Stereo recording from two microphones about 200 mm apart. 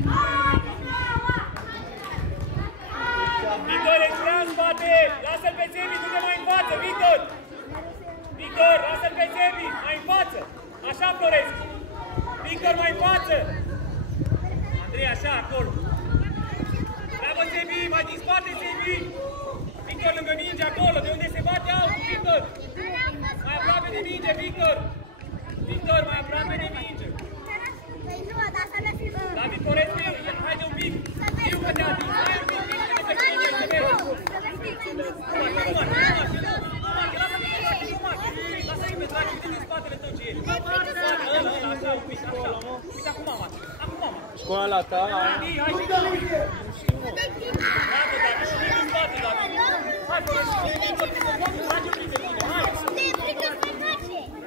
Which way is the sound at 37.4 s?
45° right (ahead or behind).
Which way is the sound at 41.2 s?
60° left (ahead or behind).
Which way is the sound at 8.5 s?
45° left (ahead or behind).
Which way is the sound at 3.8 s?
45° left (ahead or behind).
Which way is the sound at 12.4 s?
50° left (ahead or behind).